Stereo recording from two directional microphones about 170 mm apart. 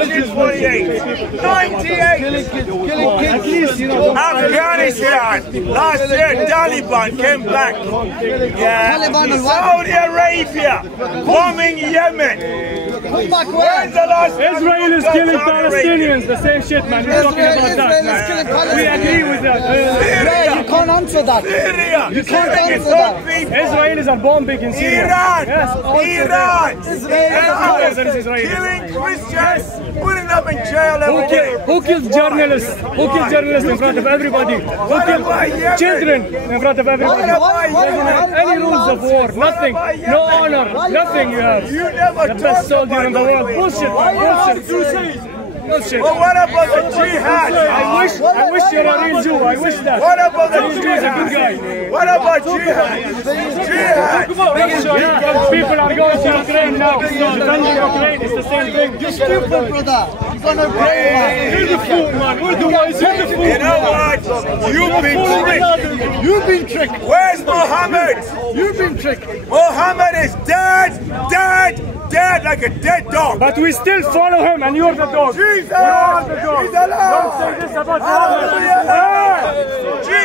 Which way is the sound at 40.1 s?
85° right.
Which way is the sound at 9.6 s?
Centre (ahead or behind).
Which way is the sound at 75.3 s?
10° right (ahead or behind).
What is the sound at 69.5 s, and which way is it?
A man's voice, centre (ahead or behind).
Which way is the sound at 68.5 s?
60° left (ahead or behind).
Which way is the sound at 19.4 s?
65° right (ahead or behind).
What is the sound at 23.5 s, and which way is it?
A man's voice, 75° right (ahead or behind).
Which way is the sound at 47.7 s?
75° right (ahead or behind).